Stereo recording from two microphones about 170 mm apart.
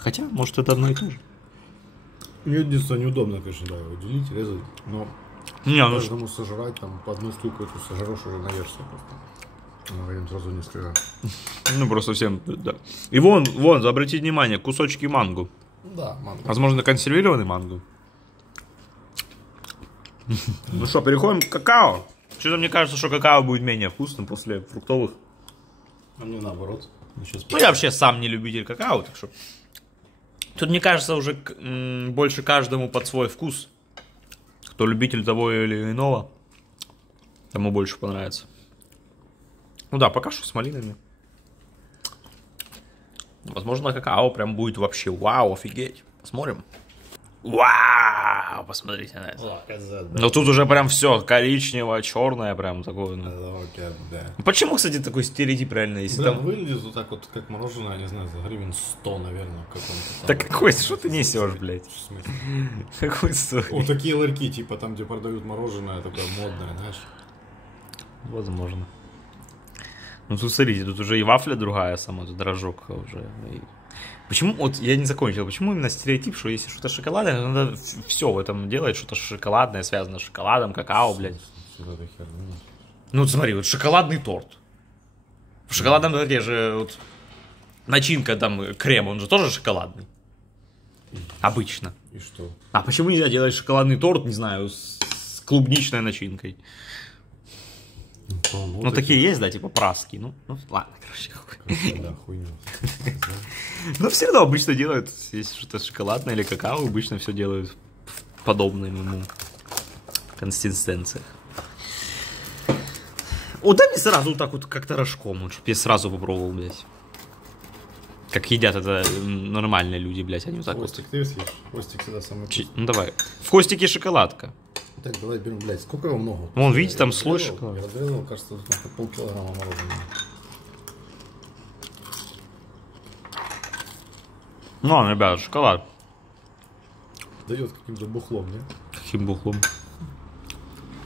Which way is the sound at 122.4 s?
5° right (ahead or behind).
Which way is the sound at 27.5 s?
Centre (ahead or behind).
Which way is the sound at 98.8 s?
10° left (ahead or behind).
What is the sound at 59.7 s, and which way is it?
Speech, 10° left (ahead or behind).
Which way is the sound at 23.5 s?
15° left (ahead or behind).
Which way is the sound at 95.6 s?
5° left (ahead or behind).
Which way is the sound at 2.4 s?
20° right (ahead or behind).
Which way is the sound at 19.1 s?
5° left (ahead or behind).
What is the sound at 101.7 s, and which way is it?
Speech, 10° right (ahead or behind).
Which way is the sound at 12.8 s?
10° left (ahead or behind).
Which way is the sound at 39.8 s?
10° left (ahead or behind).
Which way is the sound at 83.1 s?
5° right (ahead or behind).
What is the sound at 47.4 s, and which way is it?
Speech, centre (ahead or behind).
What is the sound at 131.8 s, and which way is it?
Biting, 25° left (ahead or behind).